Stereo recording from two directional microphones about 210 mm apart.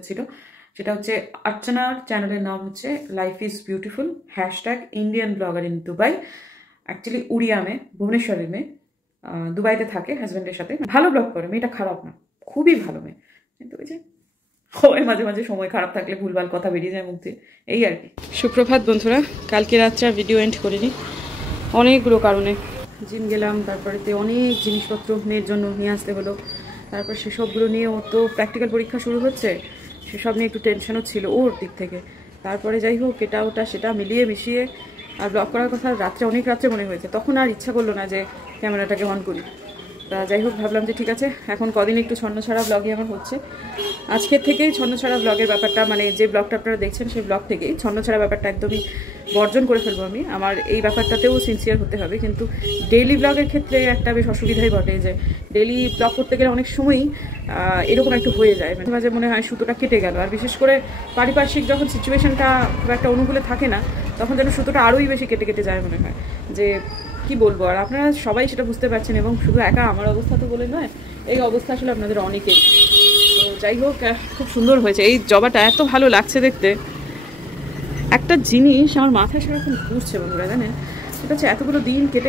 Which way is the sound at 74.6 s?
5° right (ahead or behind).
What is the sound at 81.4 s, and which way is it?
Speech, 15° right (ahead or behind).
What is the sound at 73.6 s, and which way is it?
Speech, 20° right (ahead or behind).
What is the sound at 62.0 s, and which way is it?
Speech, 15° right (ahead or behind).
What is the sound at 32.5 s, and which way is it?
Speech, 15° right (ahead or behind).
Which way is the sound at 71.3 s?
20° right (ahead or behind).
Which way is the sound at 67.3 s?
15° right (ahead or behind).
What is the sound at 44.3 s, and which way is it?
A woman's voice, 20° right (ahead or behind).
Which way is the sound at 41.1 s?
15° right (ahead or behind).